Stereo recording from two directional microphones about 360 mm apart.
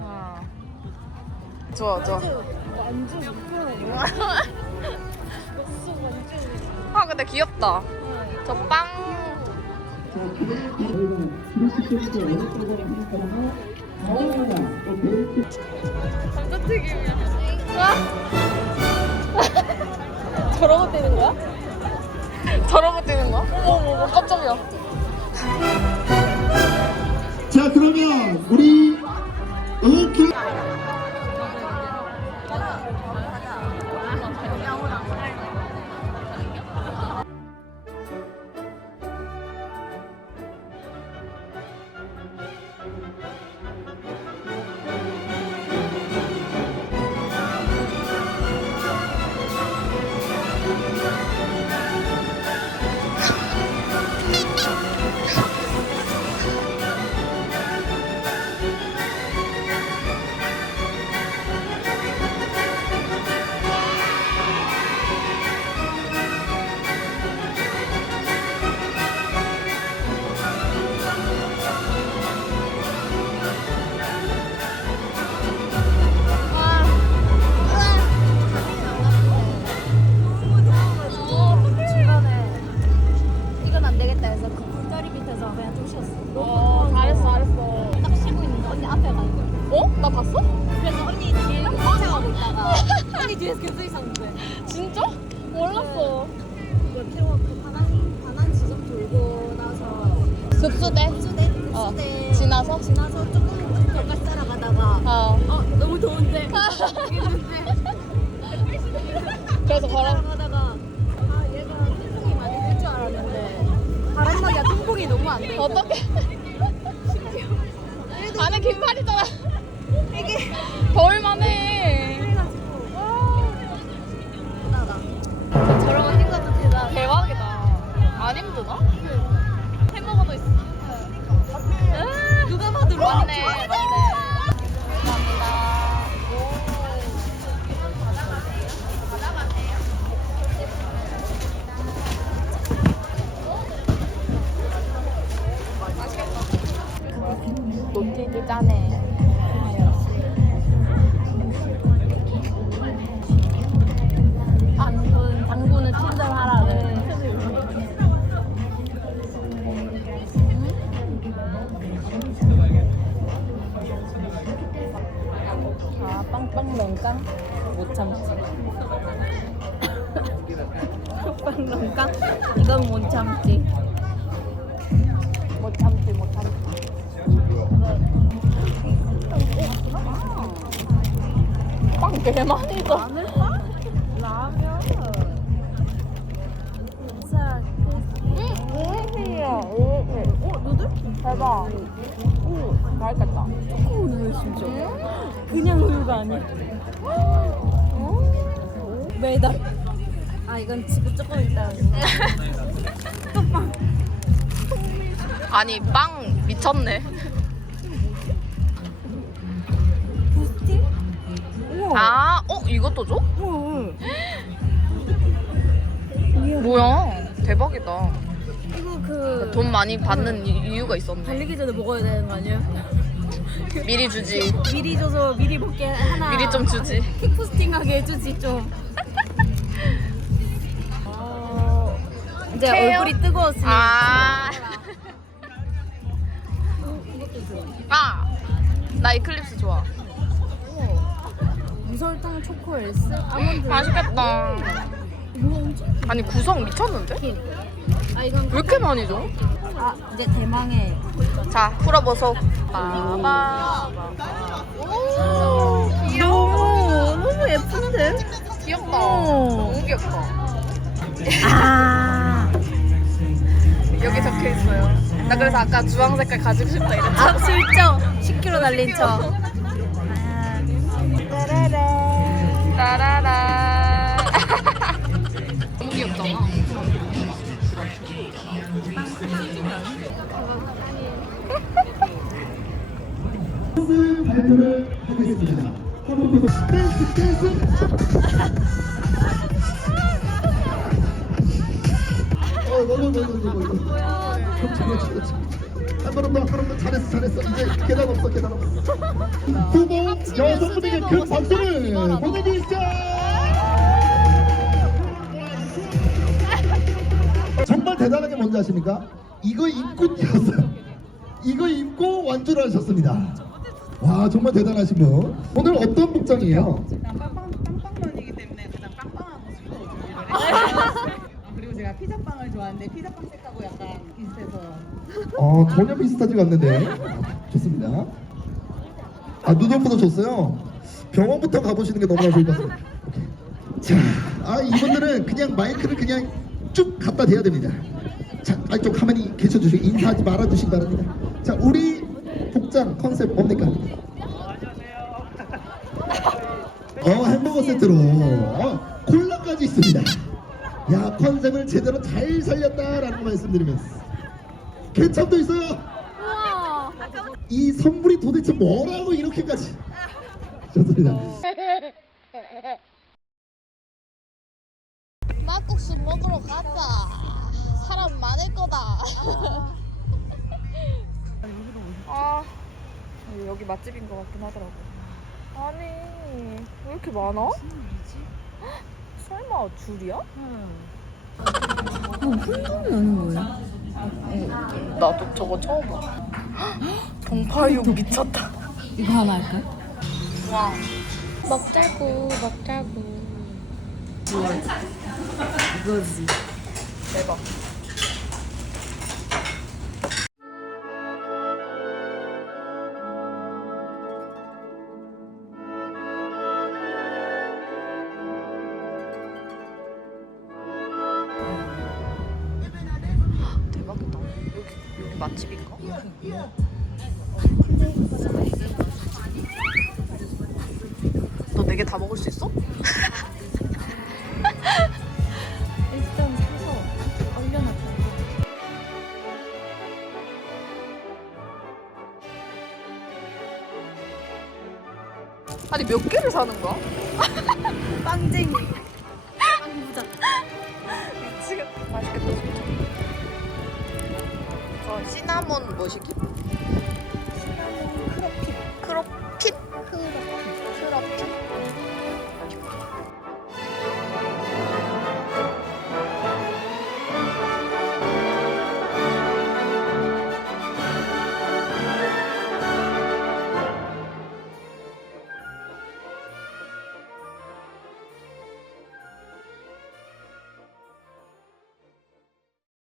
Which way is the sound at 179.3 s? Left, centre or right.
Centre.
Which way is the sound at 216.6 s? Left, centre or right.
Centre.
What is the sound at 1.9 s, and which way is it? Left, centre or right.
Speech, centre.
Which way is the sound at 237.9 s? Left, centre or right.
Centre.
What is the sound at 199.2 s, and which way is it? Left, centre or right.
Speech, centre.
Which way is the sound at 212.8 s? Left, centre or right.
Centre.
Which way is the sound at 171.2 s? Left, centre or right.
Centre.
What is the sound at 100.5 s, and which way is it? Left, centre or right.
Music, centre.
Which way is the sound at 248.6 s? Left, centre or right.
Centre.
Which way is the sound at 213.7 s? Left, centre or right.
Centre.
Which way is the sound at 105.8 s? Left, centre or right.
Centre.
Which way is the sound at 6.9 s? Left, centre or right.
Centre.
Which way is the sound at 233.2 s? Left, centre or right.
Centre.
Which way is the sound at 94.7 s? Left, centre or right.
Centre.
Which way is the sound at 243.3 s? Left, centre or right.
Centre.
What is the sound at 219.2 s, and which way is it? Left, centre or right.
Music, centre.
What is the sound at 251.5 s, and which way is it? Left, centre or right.
Speech, centre.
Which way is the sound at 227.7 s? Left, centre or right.
Centre.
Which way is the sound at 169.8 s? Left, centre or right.
Centre.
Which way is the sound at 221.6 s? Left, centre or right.
Centre.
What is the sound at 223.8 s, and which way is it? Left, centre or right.
Speech, centre.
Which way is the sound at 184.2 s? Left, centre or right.
Centre.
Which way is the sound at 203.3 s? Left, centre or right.
Centre.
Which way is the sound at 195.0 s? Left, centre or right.
Centre.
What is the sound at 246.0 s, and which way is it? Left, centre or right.
Speech, centre.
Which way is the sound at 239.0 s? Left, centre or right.
Centre.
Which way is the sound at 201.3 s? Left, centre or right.
Centre.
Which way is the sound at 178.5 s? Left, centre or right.
Centre.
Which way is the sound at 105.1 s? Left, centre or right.
Centre.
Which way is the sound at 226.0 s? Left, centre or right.
Centre.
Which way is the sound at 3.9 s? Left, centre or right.
Centre.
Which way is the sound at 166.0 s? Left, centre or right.
Centre.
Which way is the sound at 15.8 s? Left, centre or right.
Centre.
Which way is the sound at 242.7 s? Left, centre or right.
Centre.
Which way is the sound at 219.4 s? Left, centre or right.
Centre.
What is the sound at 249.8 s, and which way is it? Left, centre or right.
Speech, centre.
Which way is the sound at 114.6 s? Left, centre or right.
Centre.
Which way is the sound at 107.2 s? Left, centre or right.
Centre.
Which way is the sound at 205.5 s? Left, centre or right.
Centre.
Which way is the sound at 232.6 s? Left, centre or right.
Centre.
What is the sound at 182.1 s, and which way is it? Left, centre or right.
Music, right.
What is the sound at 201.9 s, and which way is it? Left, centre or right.
Speech, centre.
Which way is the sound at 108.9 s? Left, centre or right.
Centre.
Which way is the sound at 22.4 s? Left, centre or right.
Centre.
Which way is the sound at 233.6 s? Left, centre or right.
Centre.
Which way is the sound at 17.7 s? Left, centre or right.
Centre.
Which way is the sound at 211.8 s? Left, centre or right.
Centre.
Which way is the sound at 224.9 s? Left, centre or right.
Centre.